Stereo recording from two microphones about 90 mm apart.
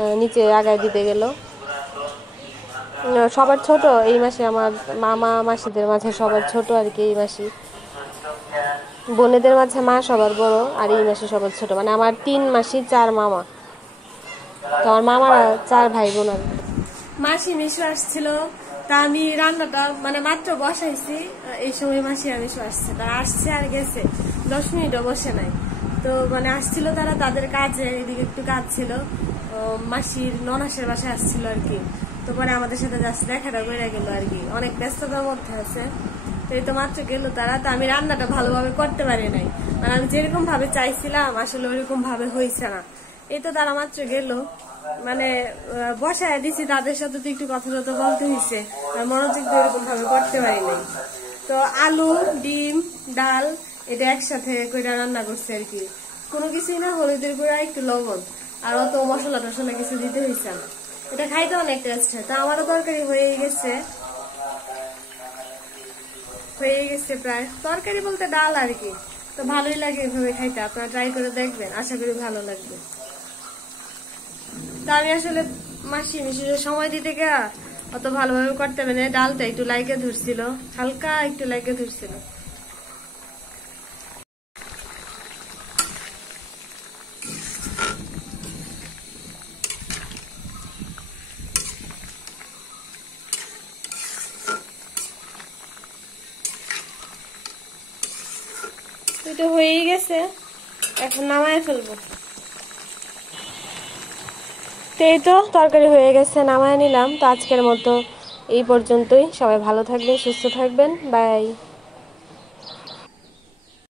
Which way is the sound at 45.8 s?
25° left (ahead or behind).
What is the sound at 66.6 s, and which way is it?
A woman's voice, 30° left (ahead or behind).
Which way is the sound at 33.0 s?
25° left (ahead or behind).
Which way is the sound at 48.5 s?
30° left (ahead or behind).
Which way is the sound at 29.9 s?
20° left (ahead or behind).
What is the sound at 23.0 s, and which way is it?
A woman's voice, 25° left (ahead or behind).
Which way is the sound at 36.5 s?
25° left (ahead or behind).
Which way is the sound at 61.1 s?
20° left (ahead or behind).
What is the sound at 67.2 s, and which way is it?
A woman's voice, 20° left (ahead or behind).